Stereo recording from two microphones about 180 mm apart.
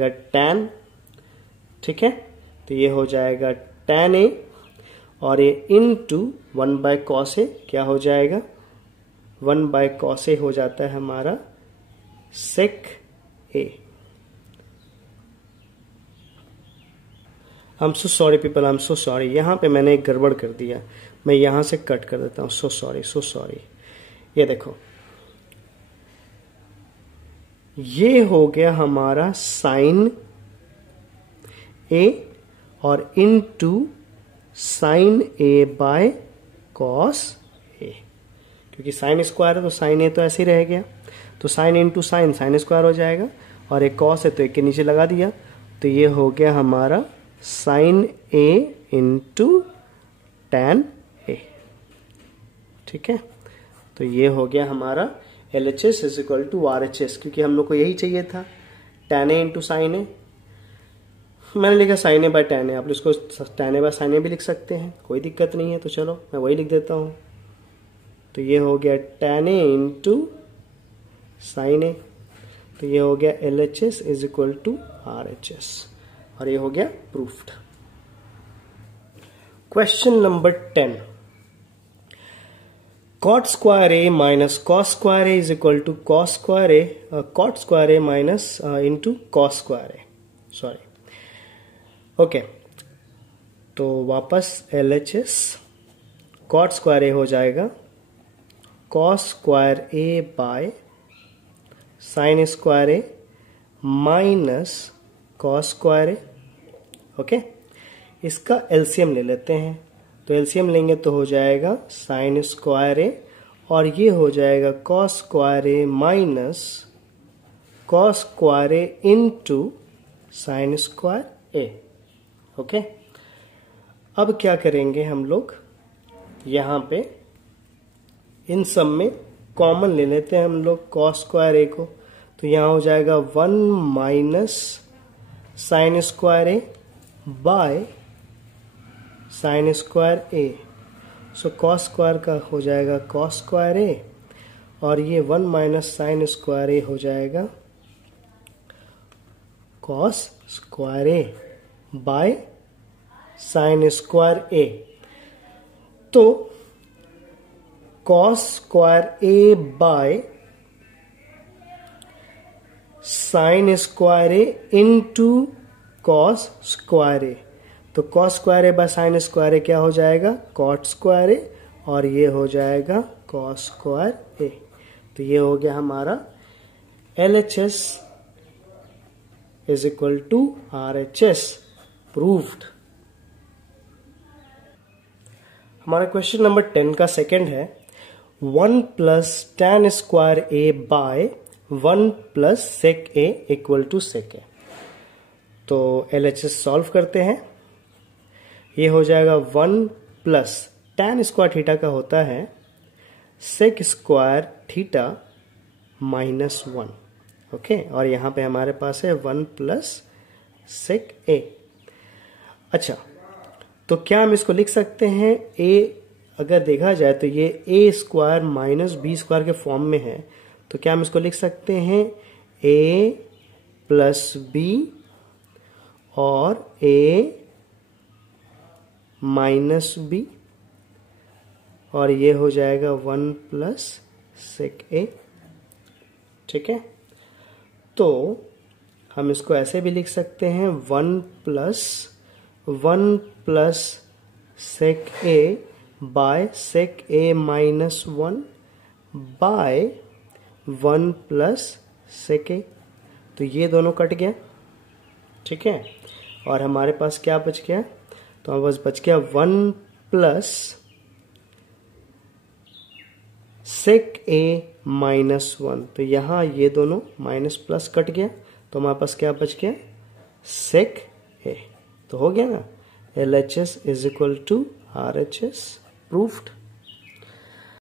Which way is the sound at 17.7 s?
45° right (ahead or behind).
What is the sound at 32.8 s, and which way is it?
Speech, 45° right (ahead or behind).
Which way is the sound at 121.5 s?
30° right (ahead or behind).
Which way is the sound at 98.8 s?
50° right (ahead or behind).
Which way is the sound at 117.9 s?
45° right (ahead or behind).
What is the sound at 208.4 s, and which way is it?
Speech, 45° right (ahead or behind).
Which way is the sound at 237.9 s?
40° right (ahead or behind).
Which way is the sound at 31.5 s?
45° right (ahead or behind).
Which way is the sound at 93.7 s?
45° right (ahead or behind).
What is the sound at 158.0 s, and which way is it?
Speech, 45° right (ahead or behind).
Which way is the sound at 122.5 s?
30° right (ahead or behind).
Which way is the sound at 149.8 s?
45° right (ahead or behind).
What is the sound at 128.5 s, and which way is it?
Speech, 40° right (ahead or behind).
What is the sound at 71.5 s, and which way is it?
Speech, 40° right (ahead or behind).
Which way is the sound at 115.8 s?
45° right (ahead or behind).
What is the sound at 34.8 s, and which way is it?
Speech, 50° right (ahead or behind).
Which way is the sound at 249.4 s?
40° right (ahead or behind).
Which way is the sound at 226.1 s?
45° right (ahead or behind).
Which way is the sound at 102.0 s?
50° right (ahead or behind).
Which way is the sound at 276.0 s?
20° right (ahead or behind).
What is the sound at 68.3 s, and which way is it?
Speech, 45° right (ahead or behind).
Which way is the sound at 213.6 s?
45° right (ahead or behind).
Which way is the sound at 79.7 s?
25° right (ahead or behind).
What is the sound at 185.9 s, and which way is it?
Speech, 30° right (ahead or behind).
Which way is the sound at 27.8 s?
45° right (ahead or behind).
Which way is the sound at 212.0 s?
45° right (ahead or behind).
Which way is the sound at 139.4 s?
45° right (ahead or behind).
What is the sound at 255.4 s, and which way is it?
Speech, 35° right (ahead or behind).